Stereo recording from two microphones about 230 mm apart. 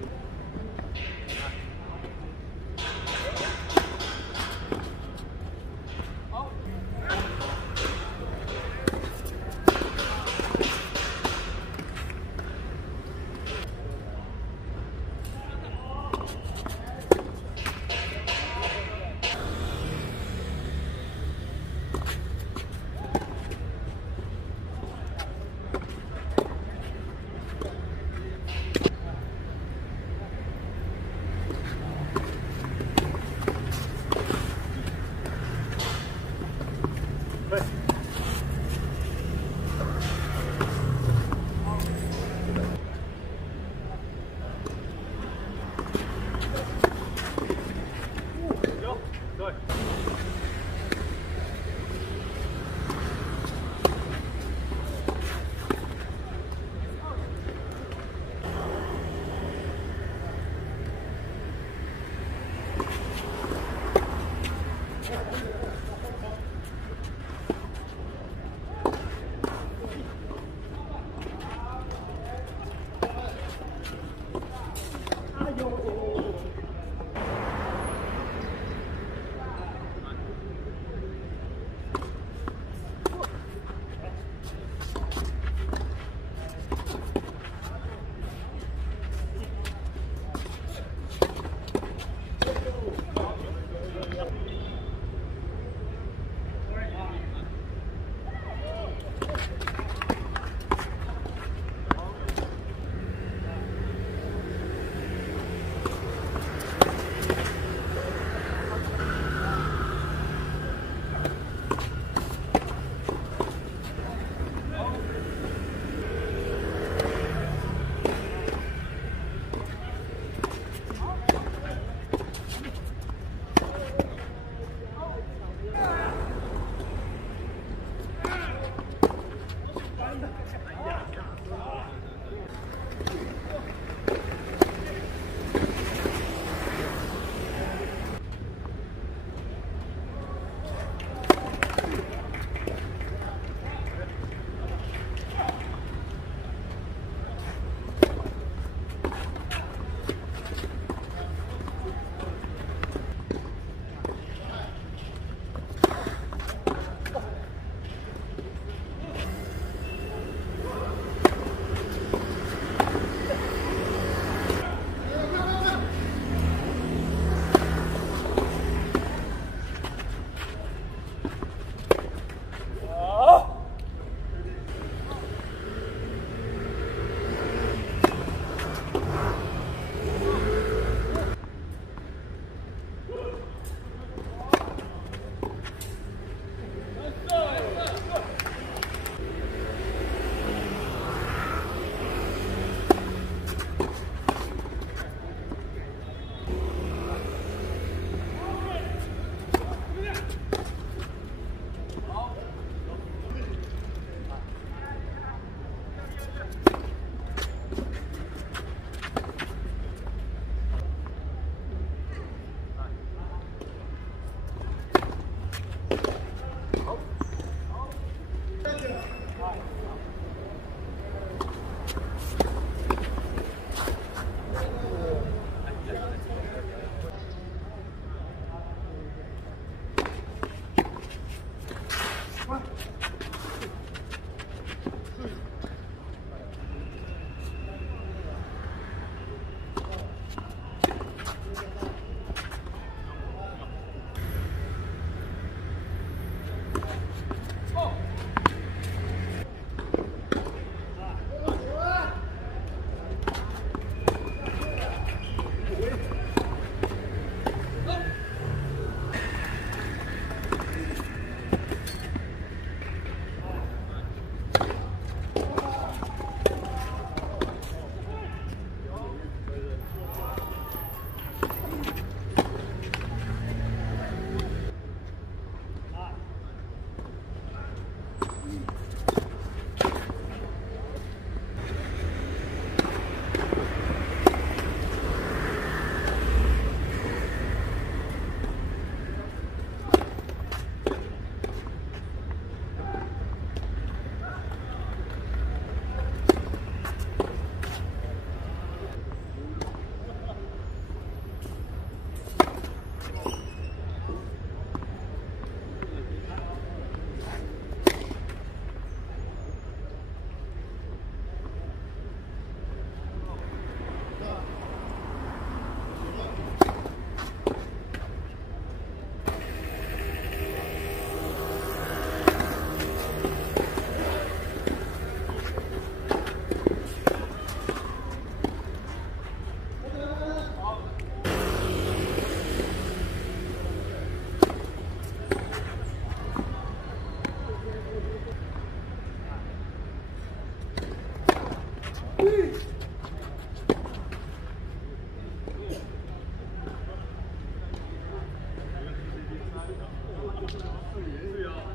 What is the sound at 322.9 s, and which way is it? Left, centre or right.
Music, right.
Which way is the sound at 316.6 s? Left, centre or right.
Centre.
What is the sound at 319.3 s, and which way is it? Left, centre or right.
Vehicle, left.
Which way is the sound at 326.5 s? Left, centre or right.
Right.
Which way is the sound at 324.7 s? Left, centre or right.
Right.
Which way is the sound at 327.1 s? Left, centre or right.
Centre.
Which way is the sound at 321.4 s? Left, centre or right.
Centre.